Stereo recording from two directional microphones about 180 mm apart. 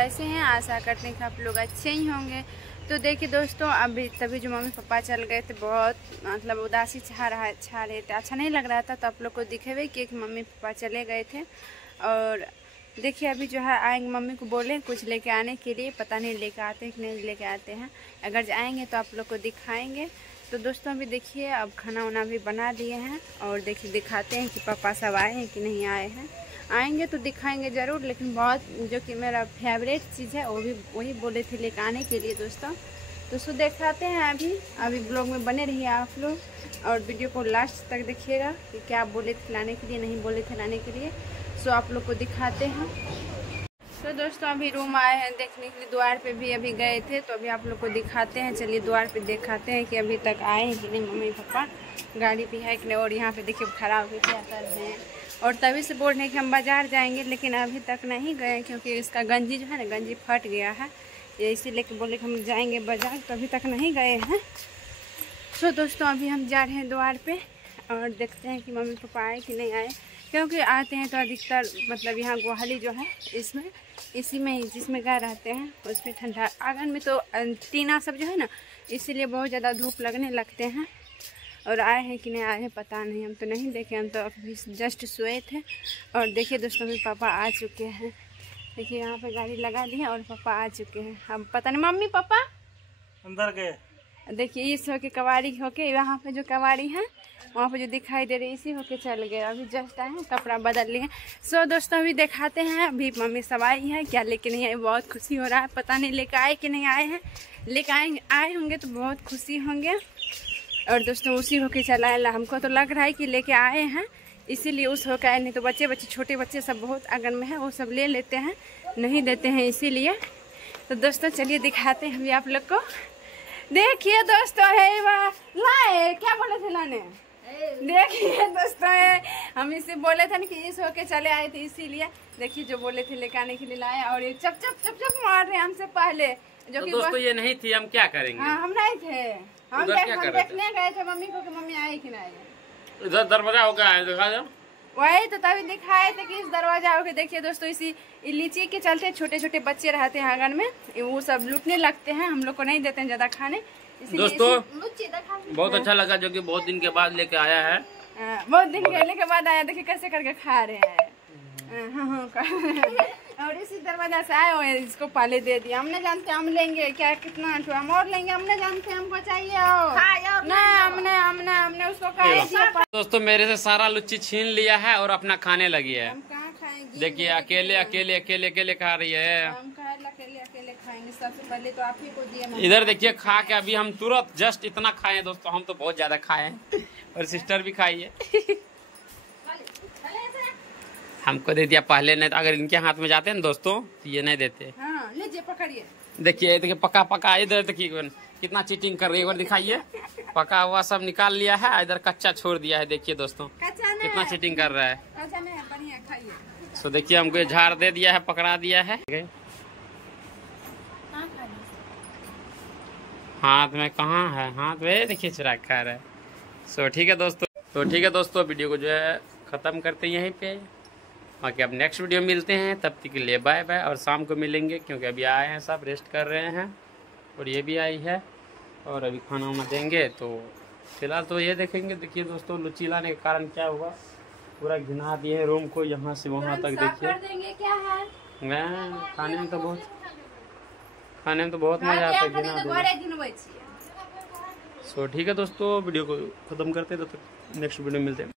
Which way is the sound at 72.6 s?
15° right (ahead or behind).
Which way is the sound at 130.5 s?
15° right (ahead or behind).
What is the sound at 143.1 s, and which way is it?
A man's voice, 20° left (ahead or behind).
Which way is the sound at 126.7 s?
10° right (ahead or behind).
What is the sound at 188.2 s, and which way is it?
Speech, 20° left (ahead or behind).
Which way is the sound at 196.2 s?
15° left (ahead or behind).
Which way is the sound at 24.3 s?
5° left (ahead or behind).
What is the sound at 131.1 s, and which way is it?
A woman's voice, 5° right (ahead or behind).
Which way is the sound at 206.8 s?
15° left (ahead or behind).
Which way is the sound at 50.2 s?
25° left (ahead or behind).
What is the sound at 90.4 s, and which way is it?
Speech, 15° right (ahead or behind).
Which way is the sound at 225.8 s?
5° right (ahead or behind).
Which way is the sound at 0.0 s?
Centre (ahead or behind).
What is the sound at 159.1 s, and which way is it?
A woman's voice, 10° right (ahead or behind).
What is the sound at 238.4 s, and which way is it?
Speech, 5° right (ahead or behind).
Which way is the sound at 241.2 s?
5° right (ahead or behind).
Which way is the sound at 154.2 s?
20° left (ahead or behind).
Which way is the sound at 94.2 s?
5° right (ahead or behind).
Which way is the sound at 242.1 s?
5° left (ahead or behind).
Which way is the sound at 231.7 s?
20° right (ahead or behind).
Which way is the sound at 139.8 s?
20° left (ahead or behind).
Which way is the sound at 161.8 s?
5° right (ahead or behind).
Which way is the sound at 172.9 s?
Centre (ahead or behind).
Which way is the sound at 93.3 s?
10° left (ahead or behind).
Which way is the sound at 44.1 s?
5° left (ahead or behind).